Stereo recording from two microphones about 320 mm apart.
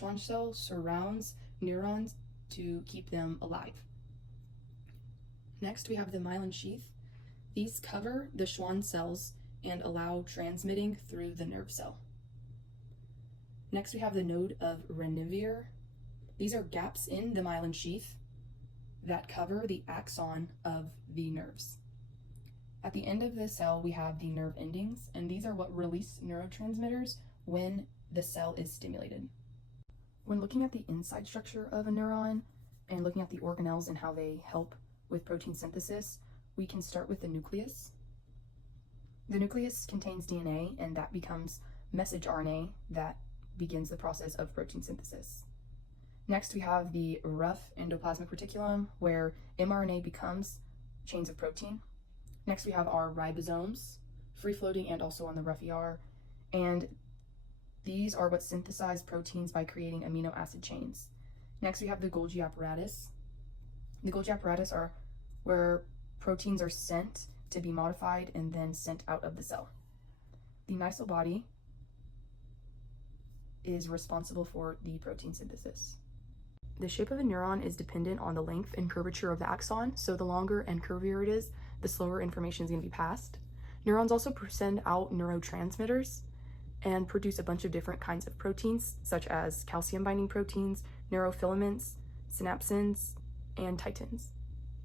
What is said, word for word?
sponge cell surrounds neurons to keep them alive. Next, we have the myelin sheath. These cover the Schwann cells and allow transmitting through the nerve cell. Next, we have the node of Ranvier. These are gaps in the myelin sheath that cover the axon of the nerves. At the end of the cell, we have the nerve endings, and these are what release neurotransmitters when the cell is stimulated. When looking at the inside structure of a neuron and looking at the organelles and how they help with protein synthesis, we can start with the nucleus. The nucleus contains D N A, and that becomes message R N A that begins the process of protein synthesis. Next, we have the rough endoplasmic reticulum, where mRNA becomes chains of protein. Next, we have our ribosomes, free-floating and also on the rough E R, and these are what synthesize proteins by creating amino acid chains. Next, we have the Golgi apparatus. The Golgi apparatus are where proteins are sent to be modified and then sent out of the cell. The Nissl body is responsible for the protein synthesis. The shape of a neuron is dependent on the length and curvature of the axon, so the longer and curvier it is, the slower information is going to be passed. Neurons also send out neurotransmitters and produce a bunch of different kinds of proteins, such as calcium binding proteins, neurofilaments, synapsins, and titins.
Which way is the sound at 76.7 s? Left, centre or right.
Centre.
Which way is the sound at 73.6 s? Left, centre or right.
Centre.